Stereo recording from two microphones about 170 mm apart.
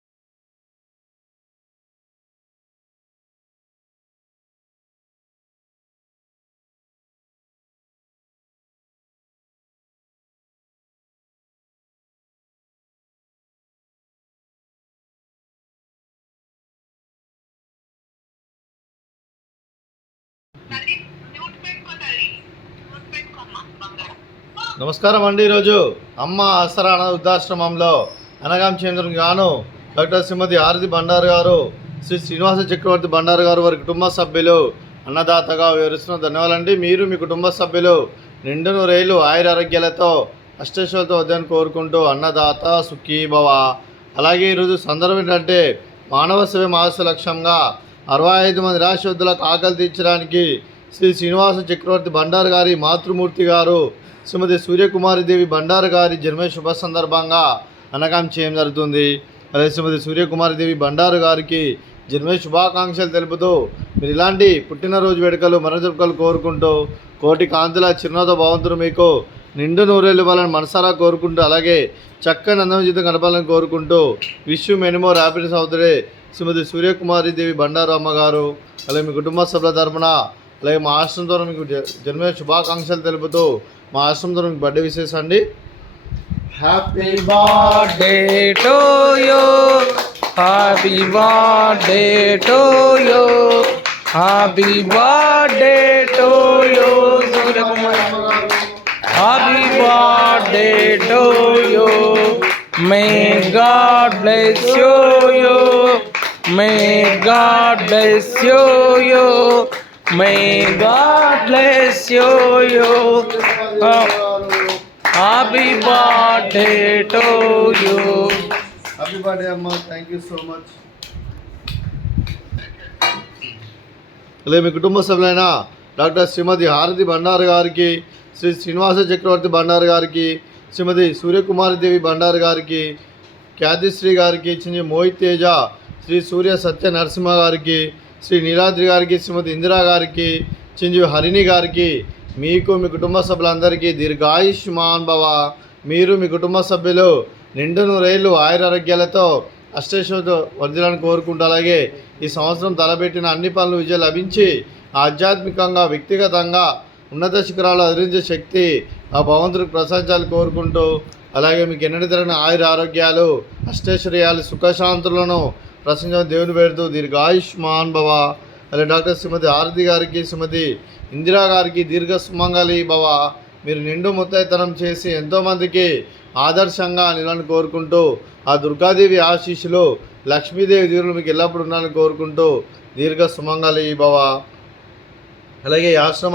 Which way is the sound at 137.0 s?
55° right (ahead or behind).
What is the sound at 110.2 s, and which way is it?
Music, 5° left (ahead or behind).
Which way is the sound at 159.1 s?
20° right (ahead or behind).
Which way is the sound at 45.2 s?
50° right (ahead or behind).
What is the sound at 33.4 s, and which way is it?
A man's voice, 20° right (ahead or behind).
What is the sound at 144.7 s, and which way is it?
A man's voice, 20° right (ahead or behind).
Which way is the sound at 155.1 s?
20° right (ahead or behind).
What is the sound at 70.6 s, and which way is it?
A man's voice, 55° right (ahead or behind).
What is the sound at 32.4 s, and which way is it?
Speech, 55° right (ahead or behind).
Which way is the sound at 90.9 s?
10° right (ahead or behind).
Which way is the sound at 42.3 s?
50° right (ahead or behind).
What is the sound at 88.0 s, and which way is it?
A man's voice, 25° right (ahead or behind).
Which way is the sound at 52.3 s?
60° right (ahead or behind).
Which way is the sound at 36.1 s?
20° right (ahead or behind).